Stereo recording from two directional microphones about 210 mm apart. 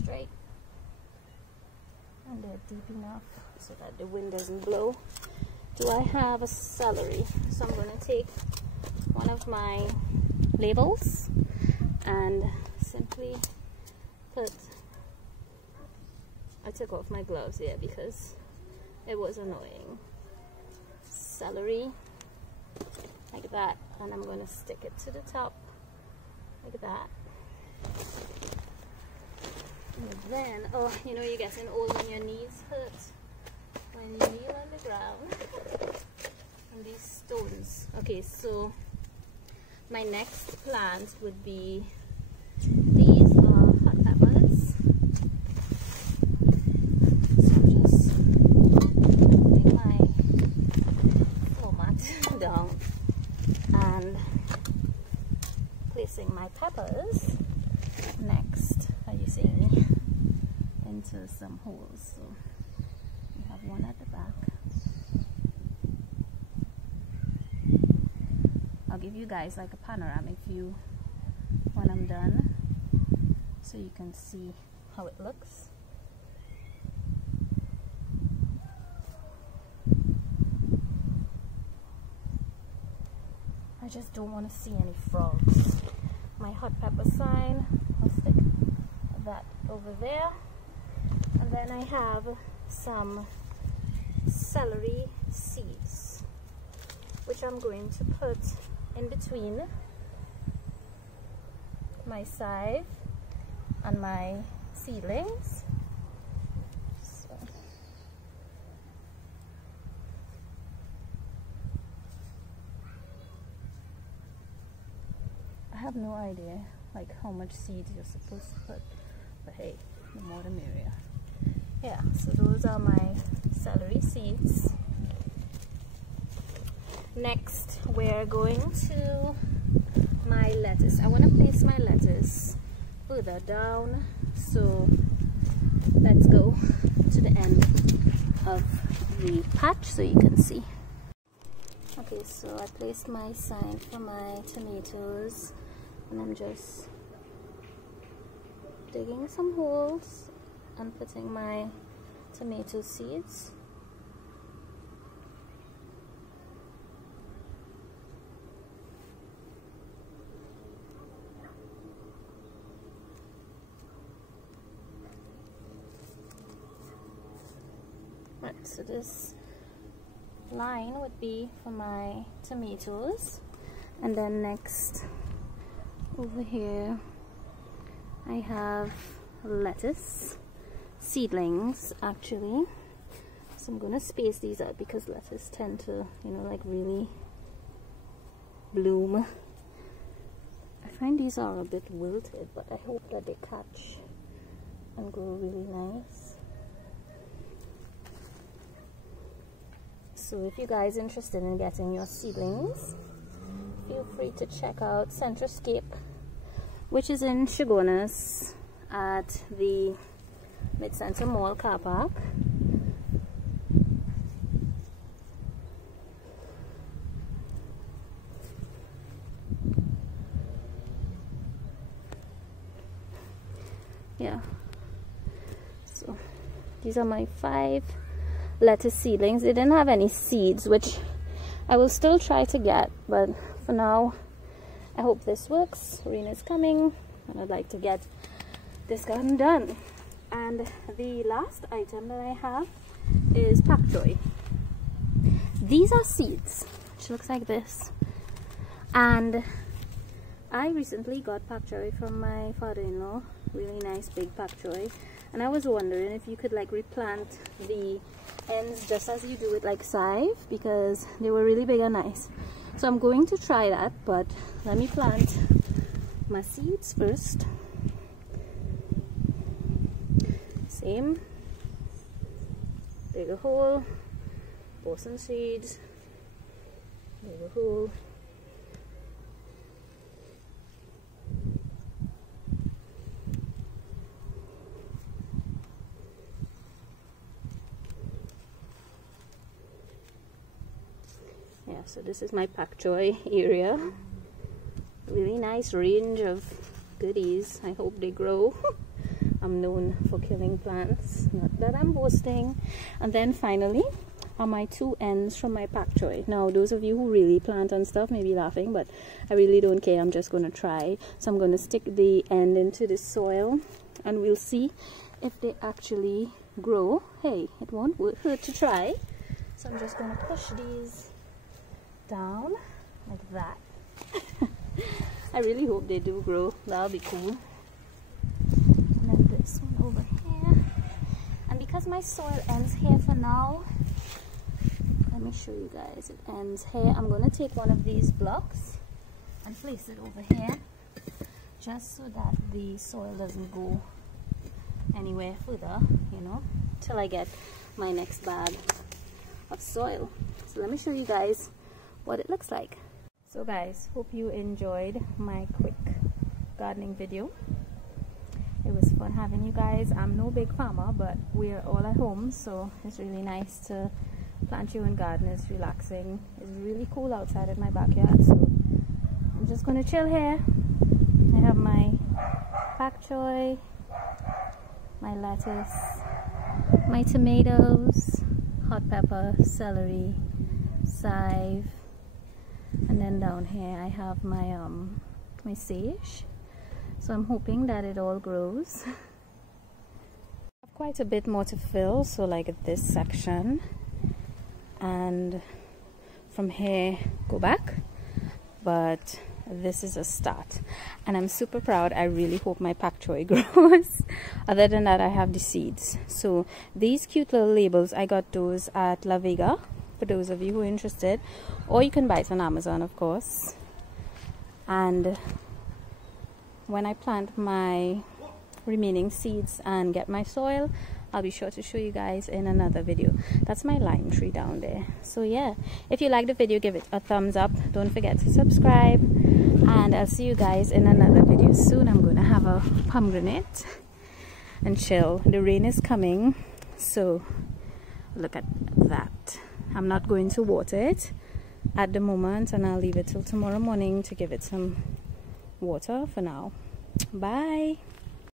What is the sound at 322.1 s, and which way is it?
A woman's voice, 30° right (ahead or behind).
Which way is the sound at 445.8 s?
Centre (ahead or behind).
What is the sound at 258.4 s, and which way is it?
Speech, 15° right (ahead or behind).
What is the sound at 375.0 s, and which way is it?
A woman's voice, 5° right (ahead or behind).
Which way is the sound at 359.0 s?
10° right (ahead or behind).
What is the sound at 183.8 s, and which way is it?
Speech, 35° left (ahead or behind).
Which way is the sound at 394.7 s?
5° left (ahead or behind).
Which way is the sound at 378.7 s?
Centre (ahead or behind).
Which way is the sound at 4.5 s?
35° right (ahead or behind).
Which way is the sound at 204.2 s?
50° left (ahead or behind).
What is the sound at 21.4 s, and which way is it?
Speech, 35° right (ahead or behind).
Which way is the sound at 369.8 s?
10° right (ahead or behind).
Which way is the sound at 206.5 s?
30° left (ahead or behind).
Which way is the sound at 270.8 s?
40° right (ahead or behind).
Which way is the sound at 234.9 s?
10° left (ahead or behind).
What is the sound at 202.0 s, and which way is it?
Speech, 30° left (ahead or behind).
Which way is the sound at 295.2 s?
35° right (ahead or behind).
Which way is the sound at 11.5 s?
40° right (ahead or behind).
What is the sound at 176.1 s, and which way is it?
Speech, centre (ahead or behind).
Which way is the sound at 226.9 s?
5° right (ahead or behind).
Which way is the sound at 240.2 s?
10° left (ahead or behind).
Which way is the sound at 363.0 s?
Centre (ahead or behind).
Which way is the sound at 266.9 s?
45° right (ahead or behind).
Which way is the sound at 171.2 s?
25° left (ahead or behind).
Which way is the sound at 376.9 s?
Centre (ahead or behind).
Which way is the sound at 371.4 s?
10° right (ahead or behind).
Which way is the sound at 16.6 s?
35° right (ahead or behind).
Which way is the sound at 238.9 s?
Centre (ahead or behind).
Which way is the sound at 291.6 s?
40° right (ahead or behind).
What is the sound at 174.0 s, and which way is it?
A woman's voice, 15° left (ahead or behind).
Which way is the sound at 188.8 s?
40° left (ahead or behind).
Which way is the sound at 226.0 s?
10° right (ahead or behind).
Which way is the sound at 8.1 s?
30° right (ahead or behind).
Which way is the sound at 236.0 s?
30° left (ahead or behind).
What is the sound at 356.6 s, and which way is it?
Speech, 10° right (ahead or behind).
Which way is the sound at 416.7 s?
Centre (ahead or behind).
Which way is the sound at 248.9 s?
Centre (ahead or behind).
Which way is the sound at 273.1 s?
40° right (ahead or behind).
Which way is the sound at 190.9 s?
10° left (ahead or behind).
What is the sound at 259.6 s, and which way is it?
A woman's voice, 15° right (ahead or behind).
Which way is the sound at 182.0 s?
35° left (ahead or behind).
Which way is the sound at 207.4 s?
10° left (ahead or behind).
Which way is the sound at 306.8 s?
30° right (ahead or behind).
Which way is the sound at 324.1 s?
30° right (ahead or behind).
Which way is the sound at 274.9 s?
40° right (ahead or behind).